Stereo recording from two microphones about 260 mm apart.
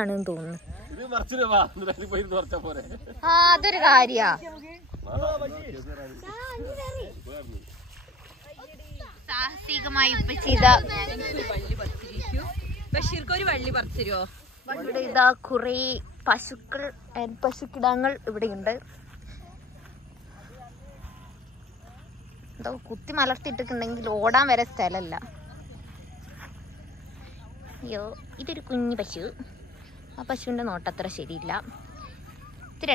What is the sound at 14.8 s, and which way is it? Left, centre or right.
A woman's voice, centre.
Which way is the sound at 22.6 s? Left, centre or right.
Centre.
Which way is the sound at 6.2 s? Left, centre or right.
Centre.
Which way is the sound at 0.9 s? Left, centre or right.
Centre.